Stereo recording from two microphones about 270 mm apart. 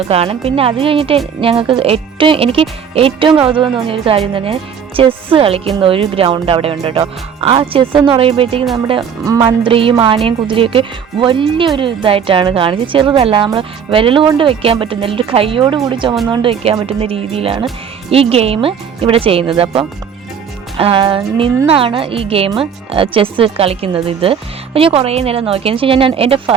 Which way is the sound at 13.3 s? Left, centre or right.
Centre.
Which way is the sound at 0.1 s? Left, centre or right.
Right.